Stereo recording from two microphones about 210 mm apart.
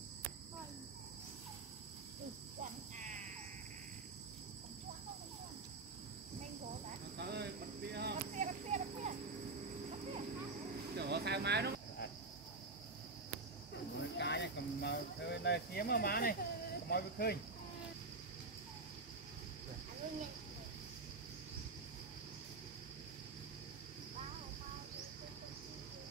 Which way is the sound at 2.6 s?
35° right (ahead or behind).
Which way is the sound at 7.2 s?
50° right (ahead or behind).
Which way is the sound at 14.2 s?
55° left (ahead or behind).